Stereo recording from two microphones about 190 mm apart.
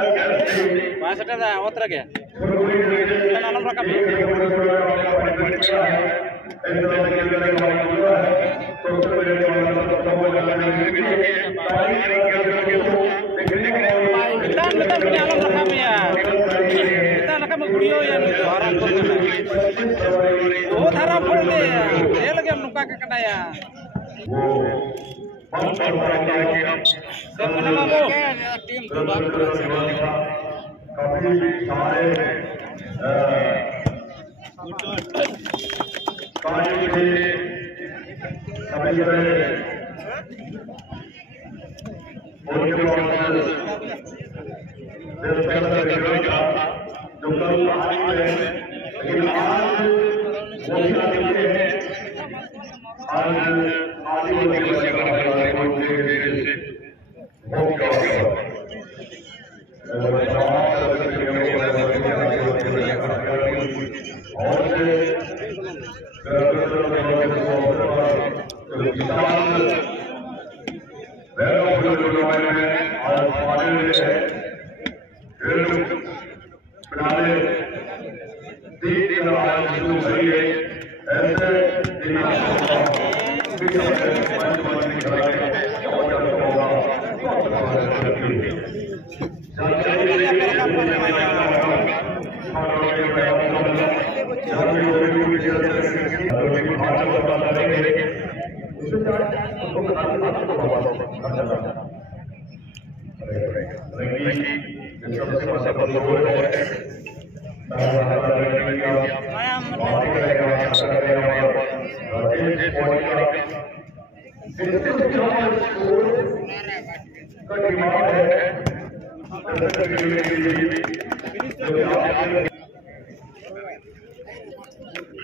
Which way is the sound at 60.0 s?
60° left (ahead or behind).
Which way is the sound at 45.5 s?
70° left (ahead or behind).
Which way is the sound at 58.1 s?
65° left (ahead or behind).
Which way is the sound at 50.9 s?
75° left (ahead or behind).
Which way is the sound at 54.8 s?
65° left (ahead or behind).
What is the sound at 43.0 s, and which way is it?
A man's voice, 65° left (ahead or behind).